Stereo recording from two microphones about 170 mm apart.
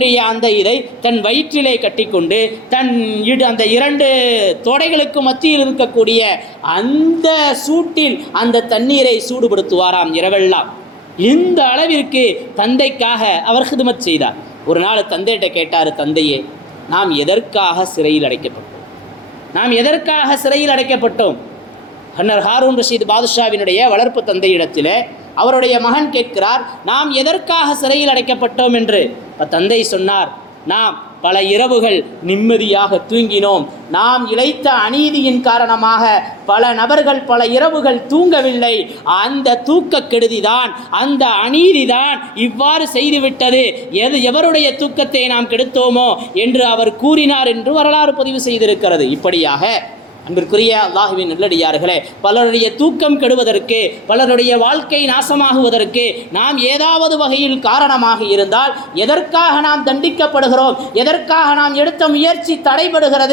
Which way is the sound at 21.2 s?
45° left (ahead or behind).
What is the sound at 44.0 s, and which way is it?
A man's voice, 50° left (ahead or behind).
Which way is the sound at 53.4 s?
50° left (ahead or behind).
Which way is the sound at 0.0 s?
30° left (ahead or behind).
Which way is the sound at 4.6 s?
40° left (ahead or behind).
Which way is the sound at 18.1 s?
45° left (ahead or behind).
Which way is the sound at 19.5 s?
50° left (ahead or behind).